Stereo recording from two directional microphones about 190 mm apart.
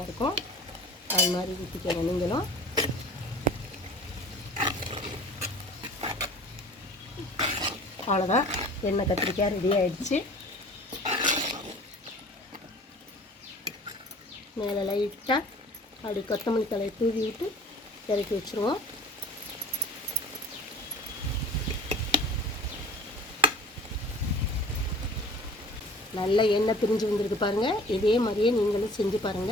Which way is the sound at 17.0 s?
25° left (ahead or behind).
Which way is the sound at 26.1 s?
25° left (ahead or behind).